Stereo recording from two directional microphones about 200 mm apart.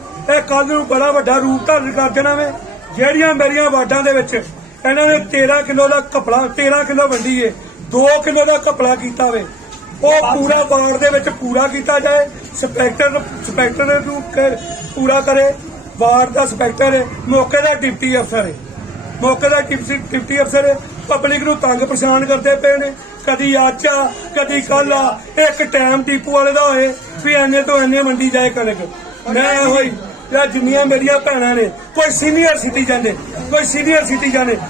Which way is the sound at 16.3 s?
15° left (ahead or behind).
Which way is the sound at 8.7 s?
15° left (ahead or behind).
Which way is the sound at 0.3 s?
10° left (ahead or behind).